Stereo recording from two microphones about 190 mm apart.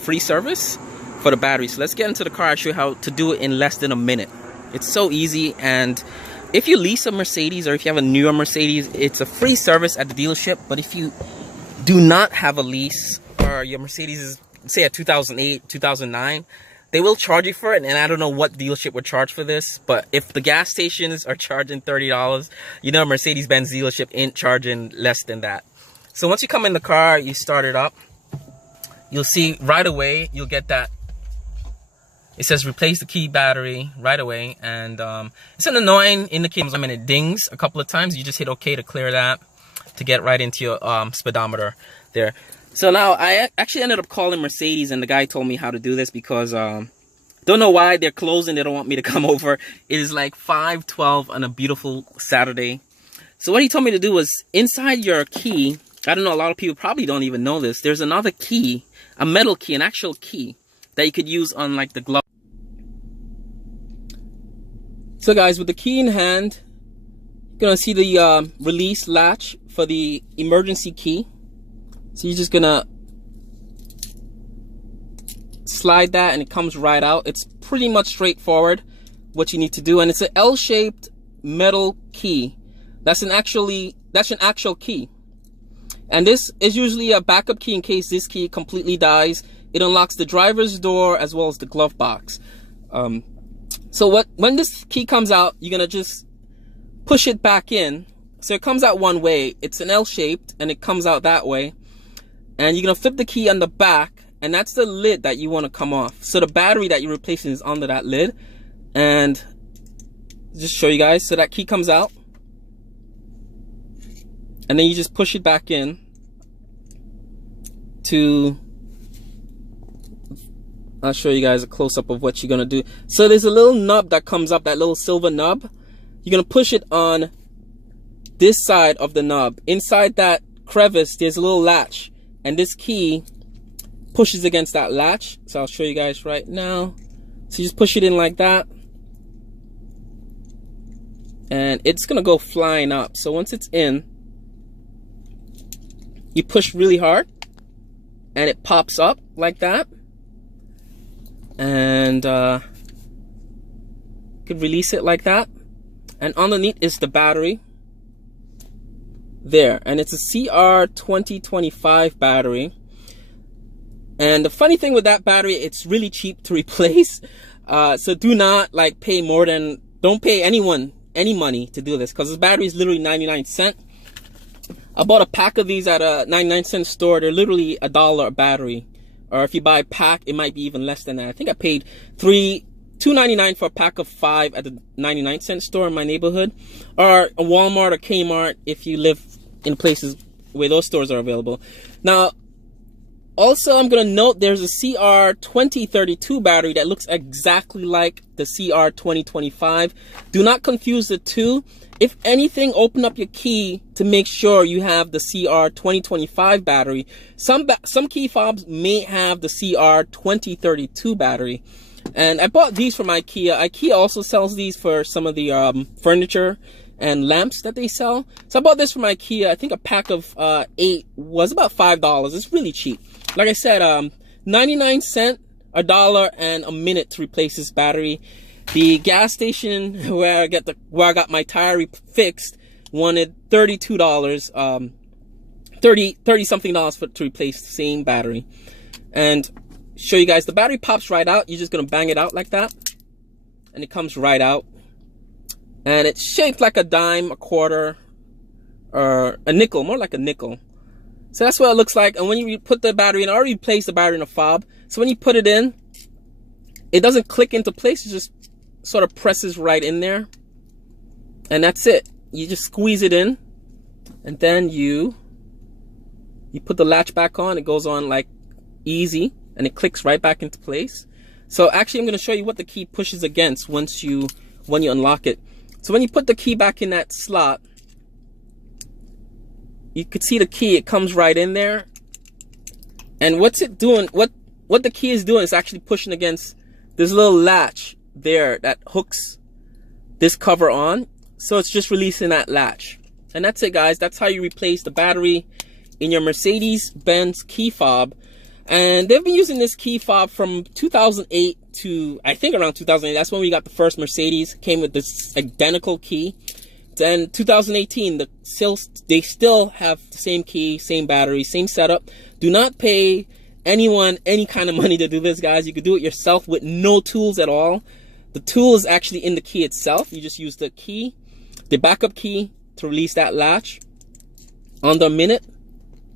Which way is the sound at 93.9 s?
30° right (ahead or behind).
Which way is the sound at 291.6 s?
30° right (ahead or behind).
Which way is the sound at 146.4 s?
35° right (ahead or behind).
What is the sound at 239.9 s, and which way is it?
Speech, 40° right (ahead or behind).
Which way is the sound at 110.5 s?
35° right (ahead or behind).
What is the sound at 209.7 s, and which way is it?
Speech, 30° right (ahead or behind).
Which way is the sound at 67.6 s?
30° right (ahead or behind).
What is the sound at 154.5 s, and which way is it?
Speech, 35° right (ahead or behind).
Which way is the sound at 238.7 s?
40° right (ahead or behind).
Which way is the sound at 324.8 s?
35° right (ahead or behind).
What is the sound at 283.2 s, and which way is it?
Speech, 40° right (ahead or behind).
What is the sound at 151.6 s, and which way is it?
Speech, 35° right (ahead or behind).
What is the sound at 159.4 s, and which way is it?
Speech, 35° right (ahead or behind).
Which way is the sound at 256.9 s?
35° right (ahead or behind).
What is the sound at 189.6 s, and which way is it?
Speech, 25° right (ahead or behind).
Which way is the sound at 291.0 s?
30° right (ahead or behind).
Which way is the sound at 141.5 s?
35° right (ahead or behind).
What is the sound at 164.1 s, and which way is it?
Speech, 35° right (ahead or behind).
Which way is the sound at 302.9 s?
35° right (ahead or behind).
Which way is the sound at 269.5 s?
35° right (ahead or behind).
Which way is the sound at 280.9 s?
30° right (ahead or behind).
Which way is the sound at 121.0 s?
30° right (ahead or behind).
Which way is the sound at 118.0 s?
35° right (ahead or behind).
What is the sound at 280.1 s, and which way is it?
Speech, 40° right (ahead or behind).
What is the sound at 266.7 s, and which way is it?
Speech, 35° right (ahead or behind).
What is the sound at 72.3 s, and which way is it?
Speech, 30° right (ahead or behind).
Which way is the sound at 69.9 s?
40° right (ahead or behind).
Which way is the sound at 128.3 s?
30° right (ahead or behind).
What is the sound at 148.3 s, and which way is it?
Speech, 35° right (ahead or behind).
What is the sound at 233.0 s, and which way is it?
Speech, 35° right (ahead or behind).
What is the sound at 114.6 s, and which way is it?
Speech, 35° right (ahead or behind).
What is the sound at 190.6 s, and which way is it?
Speech, 40° right (ahead or behind).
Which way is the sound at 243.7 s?
35° right (ahead or behind).